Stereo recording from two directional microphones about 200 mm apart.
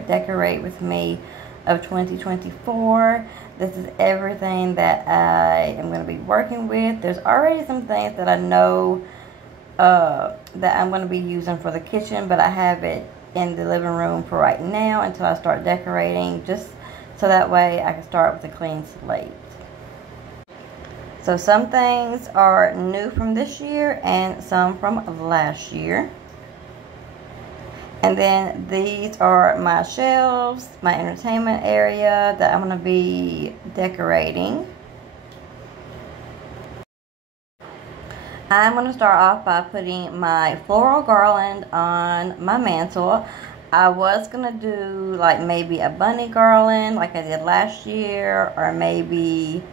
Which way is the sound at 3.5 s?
20° right (ahead or behind).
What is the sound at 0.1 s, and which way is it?
Speech, 20° right (ahead or behind).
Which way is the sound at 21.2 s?
20° right (ahead or behind).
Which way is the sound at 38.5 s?
20° right (ahead or behind).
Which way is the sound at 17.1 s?
20° right (ahead or behind).